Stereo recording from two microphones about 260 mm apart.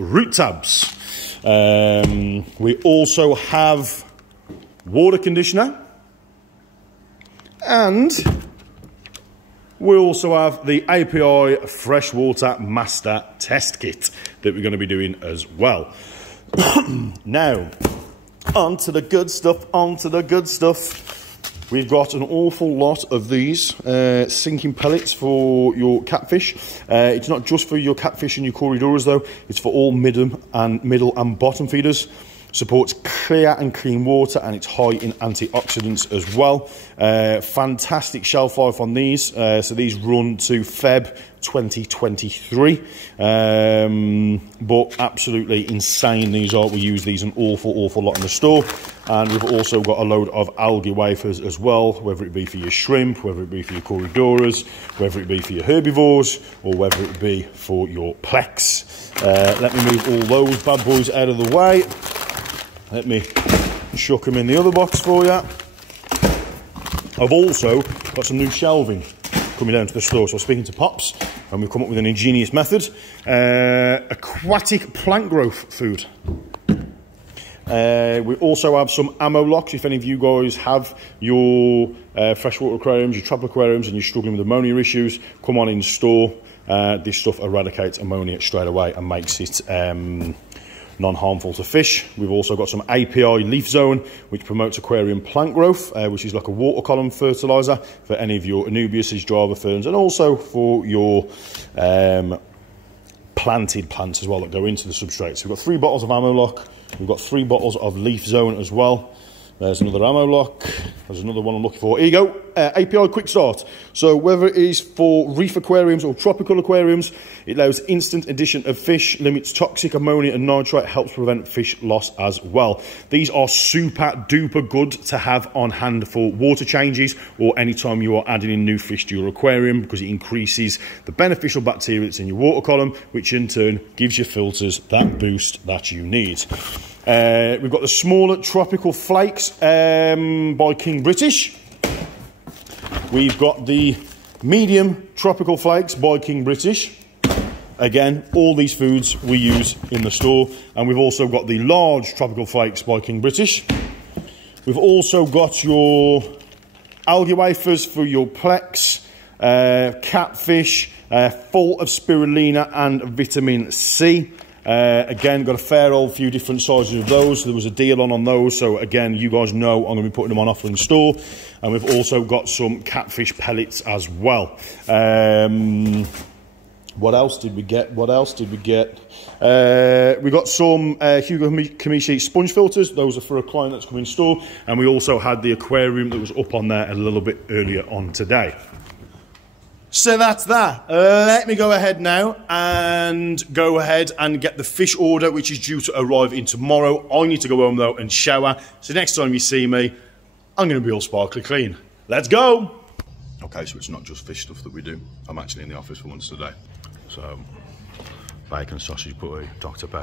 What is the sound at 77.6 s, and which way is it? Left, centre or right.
Speech, centre.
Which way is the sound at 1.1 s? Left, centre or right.
Right.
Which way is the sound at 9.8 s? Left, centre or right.
Centre.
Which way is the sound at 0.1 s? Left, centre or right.
Centre.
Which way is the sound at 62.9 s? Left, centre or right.
Centre.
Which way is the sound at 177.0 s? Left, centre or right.
Right.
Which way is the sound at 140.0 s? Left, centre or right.
Centre.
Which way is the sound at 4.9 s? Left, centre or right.
Centre.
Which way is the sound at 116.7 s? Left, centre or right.
Centre.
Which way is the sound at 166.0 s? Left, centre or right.
Right.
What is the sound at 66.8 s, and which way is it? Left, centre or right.
Speech, centre.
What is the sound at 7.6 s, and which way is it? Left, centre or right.
A man's voice, centre.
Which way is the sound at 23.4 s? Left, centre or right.
Centre.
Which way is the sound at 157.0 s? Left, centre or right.
Centre.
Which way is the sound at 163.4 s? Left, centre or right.
Centre.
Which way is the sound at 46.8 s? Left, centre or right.
Centre.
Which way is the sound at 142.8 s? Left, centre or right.
Centre.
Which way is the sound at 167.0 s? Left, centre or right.
Right.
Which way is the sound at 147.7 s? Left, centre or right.
Centre.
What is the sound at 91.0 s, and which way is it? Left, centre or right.
Speech, centre.